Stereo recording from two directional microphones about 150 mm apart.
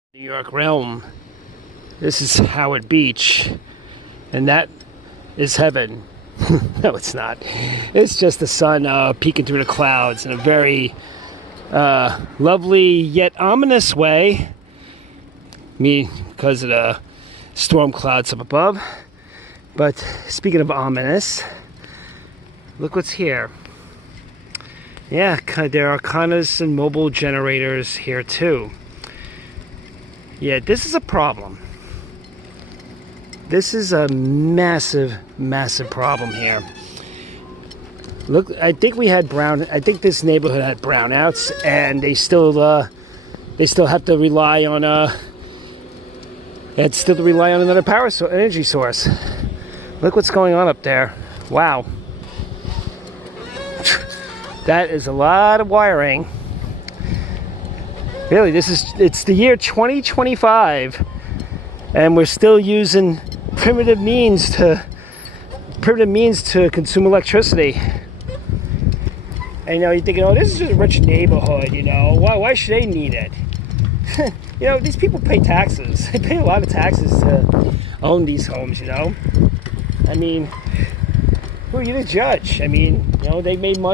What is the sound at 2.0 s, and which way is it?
Speech, 25° right (ahead or behind).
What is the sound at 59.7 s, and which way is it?
Speech, centre (ahead or behind).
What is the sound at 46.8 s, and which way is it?
Speech, 35° right (ahead or behind).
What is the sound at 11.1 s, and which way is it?
Speech, 25° right (ahead or behind).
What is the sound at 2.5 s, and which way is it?
Speech, 35° right (ahead or behind).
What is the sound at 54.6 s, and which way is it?
Speech, 5° right (ahead or behind).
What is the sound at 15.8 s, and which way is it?
Speech, 40° right (ahead or behind).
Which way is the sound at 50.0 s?
15° right (ahead or behind).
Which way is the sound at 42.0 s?
25° right (ahead or behind).